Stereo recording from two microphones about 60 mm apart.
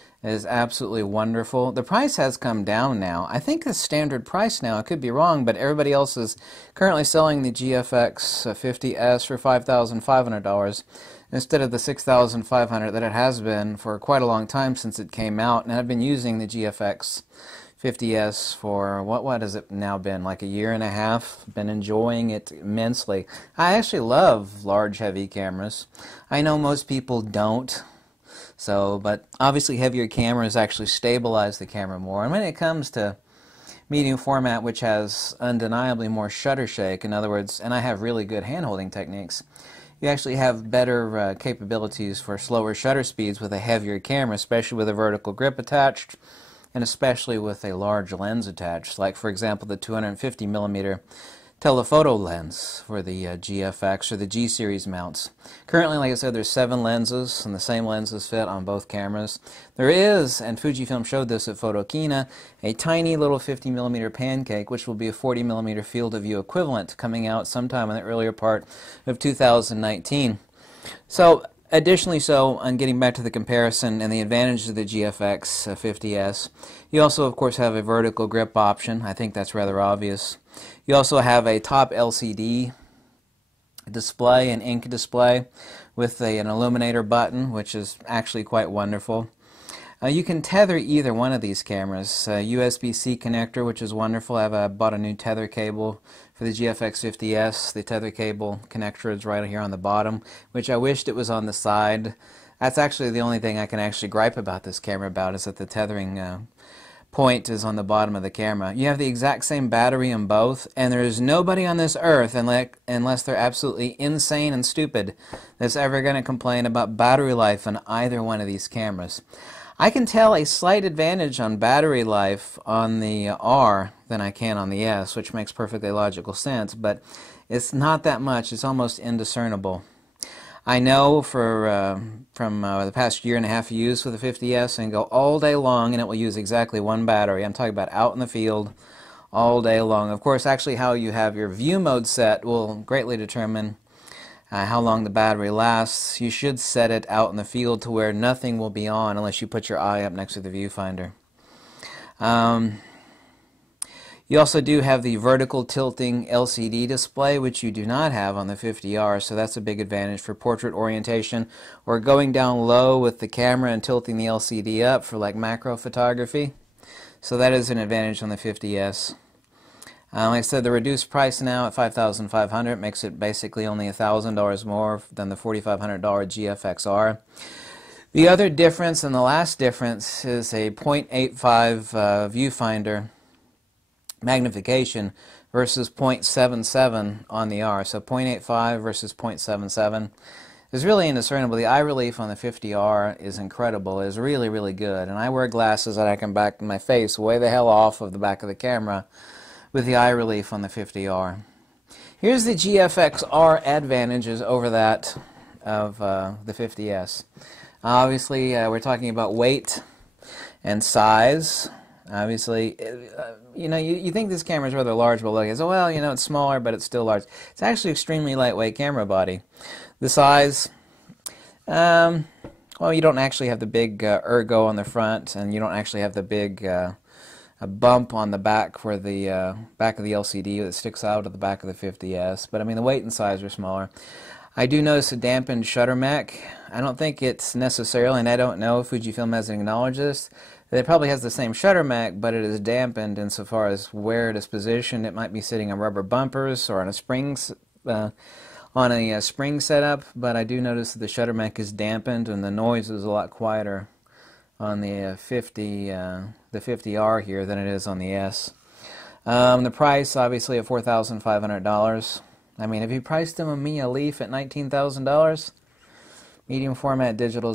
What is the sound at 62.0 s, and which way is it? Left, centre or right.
Speech, centre.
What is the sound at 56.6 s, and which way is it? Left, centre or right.
Speech, right.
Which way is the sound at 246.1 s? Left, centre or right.
Right.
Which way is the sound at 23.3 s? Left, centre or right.
Right.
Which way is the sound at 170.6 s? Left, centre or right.
Right.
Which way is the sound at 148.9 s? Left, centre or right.
Right.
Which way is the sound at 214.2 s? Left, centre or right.
Right.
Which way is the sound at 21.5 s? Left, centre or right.
Right.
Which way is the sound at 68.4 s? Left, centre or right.
Centre.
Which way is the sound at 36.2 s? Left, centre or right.
Centre.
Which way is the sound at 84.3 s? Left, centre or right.
Right.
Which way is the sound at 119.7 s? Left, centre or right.
Centre.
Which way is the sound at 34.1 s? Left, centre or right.
Centre.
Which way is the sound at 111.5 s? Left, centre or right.
Centre.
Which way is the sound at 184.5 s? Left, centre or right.
Centre.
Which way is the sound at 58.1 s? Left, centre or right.
Centre.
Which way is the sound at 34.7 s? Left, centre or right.
Right.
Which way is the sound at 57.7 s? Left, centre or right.
Right.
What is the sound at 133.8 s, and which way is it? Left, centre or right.
Speech, centre.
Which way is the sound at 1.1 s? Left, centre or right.
Right.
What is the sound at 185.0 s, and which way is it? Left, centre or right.
Speech, right.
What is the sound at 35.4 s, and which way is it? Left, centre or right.
Speech, right.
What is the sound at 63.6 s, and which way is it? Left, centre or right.
Speech, right.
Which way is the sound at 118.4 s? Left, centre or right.
Centre.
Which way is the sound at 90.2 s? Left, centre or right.
Centre.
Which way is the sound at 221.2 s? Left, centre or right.
Right.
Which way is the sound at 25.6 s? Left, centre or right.
Centre.